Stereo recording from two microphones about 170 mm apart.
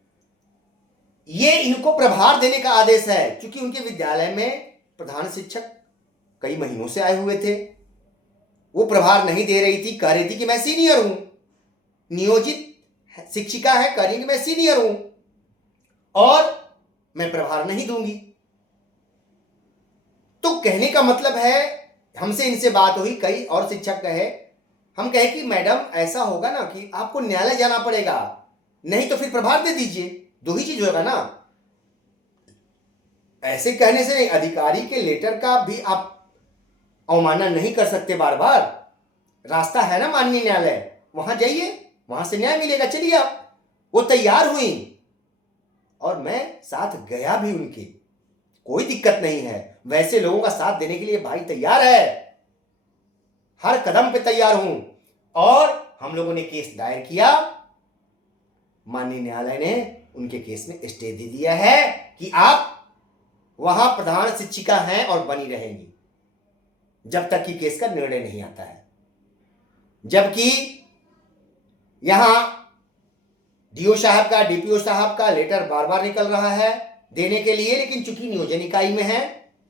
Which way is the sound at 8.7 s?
25° left (ahead or behind).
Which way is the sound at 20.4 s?
25° left (ahead or behind).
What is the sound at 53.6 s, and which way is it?
Speech, 20° left (ahead or behind).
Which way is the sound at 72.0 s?
25° left (ahead or behind).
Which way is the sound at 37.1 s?
25° left (ahead or behind).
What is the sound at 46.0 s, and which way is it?
Speech, 25° left (ahead or behind).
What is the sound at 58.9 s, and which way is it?
Speech, 25° left (ahead or behind).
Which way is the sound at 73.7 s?
25° left (ahead or behind).